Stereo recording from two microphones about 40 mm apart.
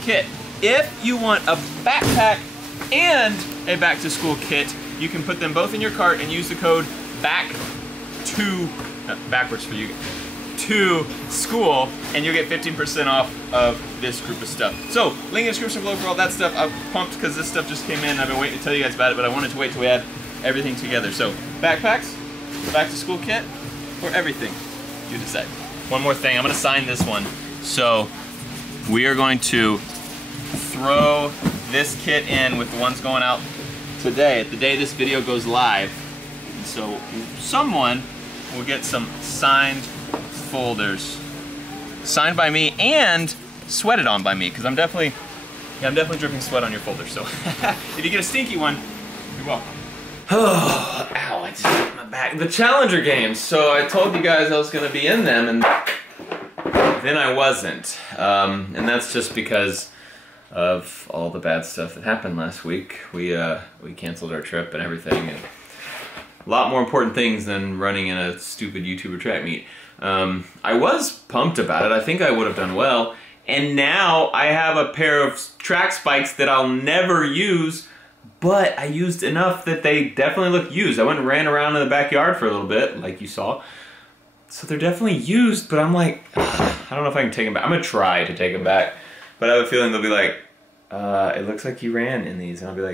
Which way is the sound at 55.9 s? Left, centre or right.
Left.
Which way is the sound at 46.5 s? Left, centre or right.
Centre.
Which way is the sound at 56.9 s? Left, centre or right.
Centre.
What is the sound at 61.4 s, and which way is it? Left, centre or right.
Speech, centre.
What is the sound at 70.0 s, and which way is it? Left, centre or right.
Speech, centre.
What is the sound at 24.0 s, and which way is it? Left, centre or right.
Speech, centre.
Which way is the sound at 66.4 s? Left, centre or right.
Centre.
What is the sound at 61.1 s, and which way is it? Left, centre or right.
Speech, centre.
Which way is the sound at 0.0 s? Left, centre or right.
Centre.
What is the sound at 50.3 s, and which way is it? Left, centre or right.
Speech, centre.